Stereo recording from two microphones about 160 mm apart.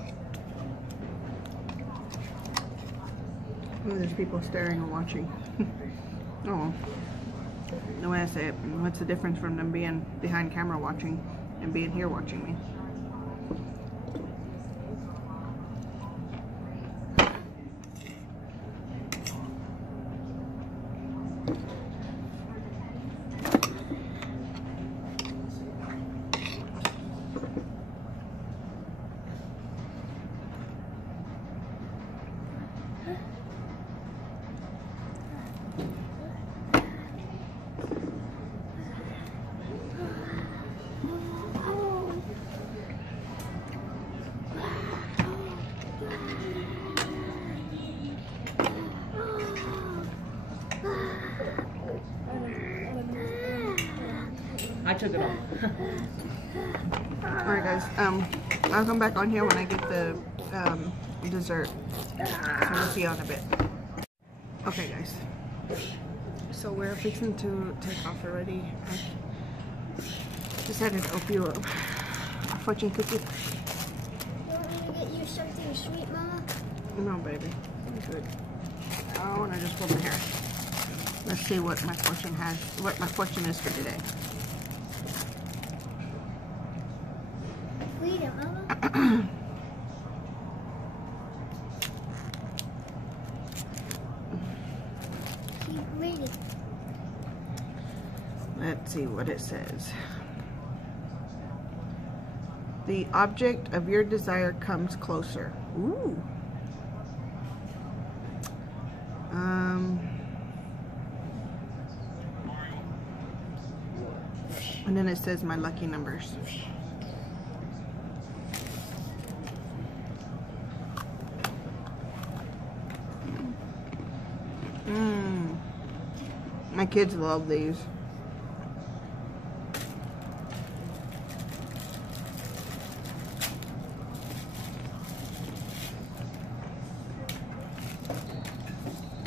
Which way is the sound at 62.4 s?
Centre (ahead or behind).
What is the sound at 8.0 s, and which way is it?
Speech, 10° right (ahead or behind).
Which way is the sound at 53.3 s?
5° left (ahead or behind).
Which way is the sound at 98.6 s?
5° left (ahead or behind).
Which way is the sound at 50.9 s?
5° left (ahead or behind).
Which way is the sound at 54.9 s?
85° right.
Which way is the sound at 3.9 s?
15° right (ahead or behind).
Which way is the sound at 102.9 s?
Centre (ahead or behind).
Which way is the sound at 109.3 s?
5° left (ahead or behind).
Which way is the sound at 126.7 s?
Centre (ahead or behind).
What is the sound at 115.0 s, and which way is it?
A woman's voice, 5° left (ahead or behind).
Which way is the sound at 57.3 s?
10° right (ahead or behind).